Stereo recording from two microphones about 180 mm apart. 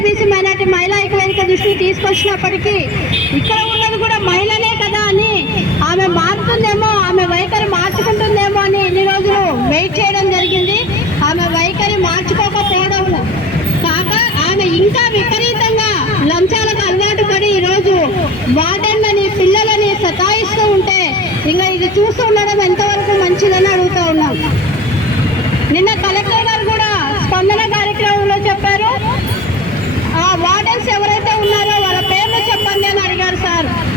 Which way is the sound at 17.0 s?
35° left (ahead or behind).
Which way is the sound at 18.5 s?
30° left (ahead or behind).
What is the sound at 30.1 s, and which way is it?
Vehicle, 15° left (ahead or behind).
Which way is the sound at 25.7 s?
15° left (ahead or behind).